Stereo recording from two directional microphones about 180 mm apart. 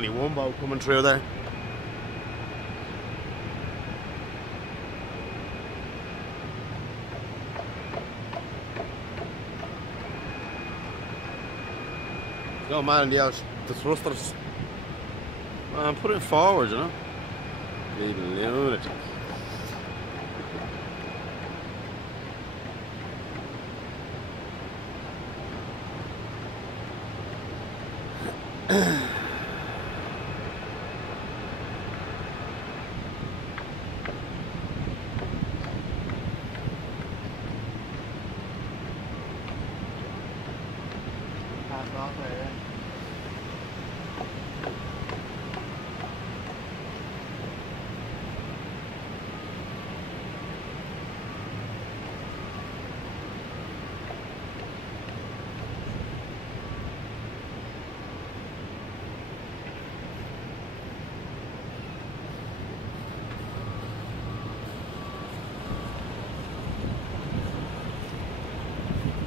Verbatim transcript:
One boat coming through there. Go man in the ocean, the thrusters. Man, put it forward, you know. Bleeding lunatic.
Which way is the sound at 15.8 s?
35° right (ahead or behind).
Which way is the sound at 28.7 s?
25° right (ahead or behind).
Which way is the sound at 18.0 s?
35° right (ahead or behind).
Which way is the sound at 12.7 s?
35° right (ahead or behind).